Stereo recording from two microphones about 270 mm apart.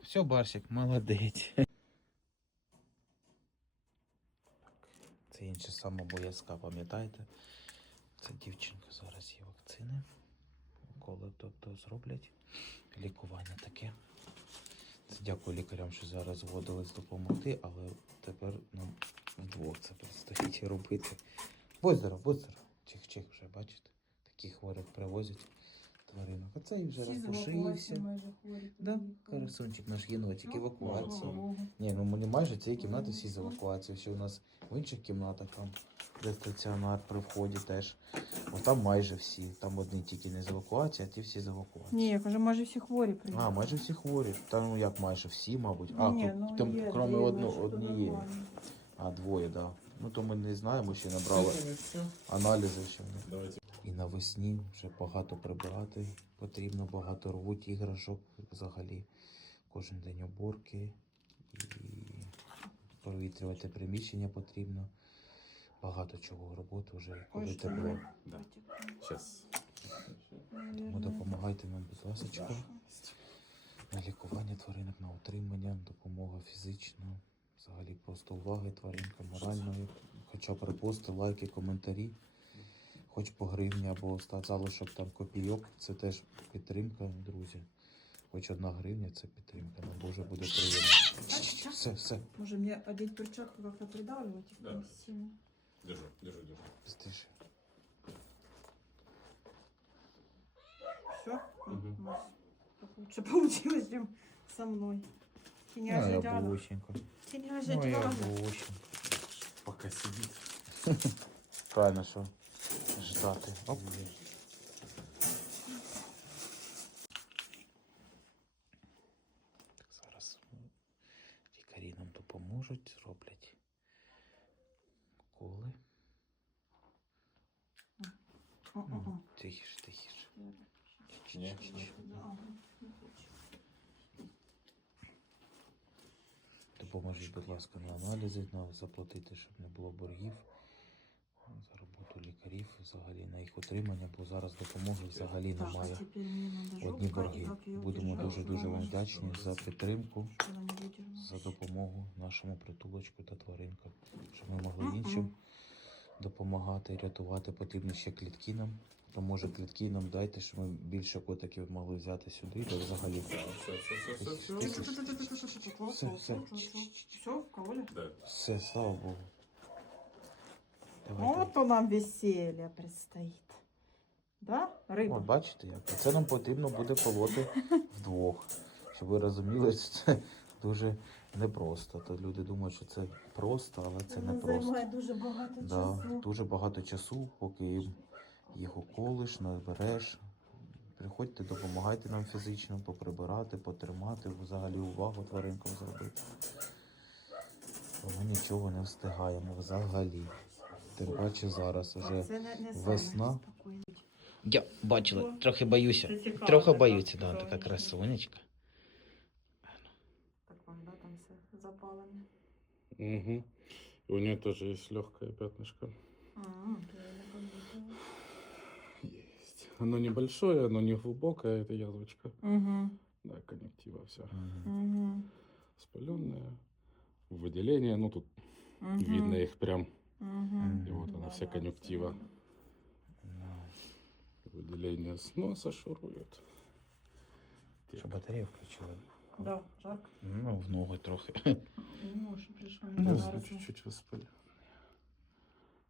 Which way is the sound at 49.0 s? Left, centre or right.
Left.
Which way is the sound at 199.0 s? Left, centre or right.
Centre.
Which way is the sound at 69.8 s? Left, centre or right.
Centre.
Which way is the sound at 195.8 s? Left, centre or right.
Centre.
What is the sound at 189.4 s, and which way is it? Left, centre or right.
Speech, centre.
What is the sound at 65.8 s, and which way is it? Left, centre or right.
Speech, centre.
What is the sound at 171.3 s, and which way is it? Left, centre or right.
Speech, centre.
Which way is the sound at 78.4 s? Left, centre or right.
Centre.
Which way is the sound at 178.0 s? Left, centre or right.
Centre.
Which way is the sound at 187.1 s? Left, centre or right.
Centre.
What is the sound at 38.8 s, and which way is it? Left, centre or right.
Speech, centre.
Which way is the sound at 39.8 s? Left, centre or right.
Centre.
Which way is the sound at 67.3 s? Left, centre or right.
Centre.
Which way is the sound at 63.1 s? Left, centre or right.
Centre.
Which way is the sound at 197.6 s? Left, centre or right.
Centre.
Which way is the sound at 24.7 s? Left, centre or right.
Centre.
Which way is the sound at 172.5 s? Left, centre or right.
Left.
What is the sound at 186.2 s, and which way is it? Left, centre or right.
Speech, right.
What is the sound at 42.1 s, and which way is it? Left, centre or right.
Speech, centre.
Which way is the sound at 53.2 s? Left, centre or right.
Centre.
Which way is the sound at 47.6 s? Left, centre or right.
Centre.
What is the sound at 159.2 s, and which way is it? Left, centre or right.
Speech, right.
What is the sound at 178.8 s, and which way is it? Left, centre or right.
Speech, centre.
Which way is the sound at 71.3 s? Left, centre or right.
Centre.